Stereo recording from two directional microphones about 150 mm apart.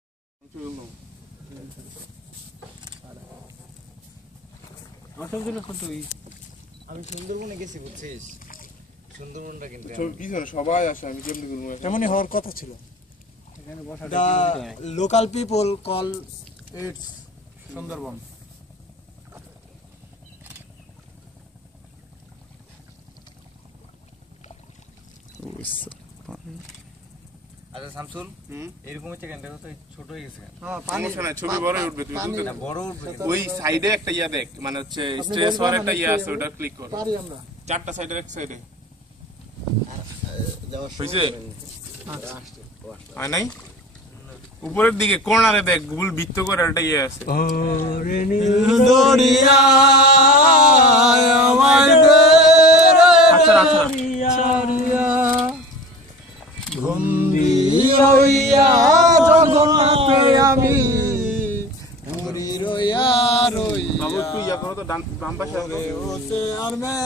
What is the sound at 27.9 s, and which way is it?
A man's voice, 25° right (ahead or behind).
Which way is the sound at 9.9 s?
60° left (ahead or behind).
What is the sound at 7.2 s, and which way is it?
Speech, 55° right (ahead or behind).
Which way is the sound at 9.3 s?
65° right (ahead or behind).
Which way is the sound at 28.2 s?
15° right (ahead or behind).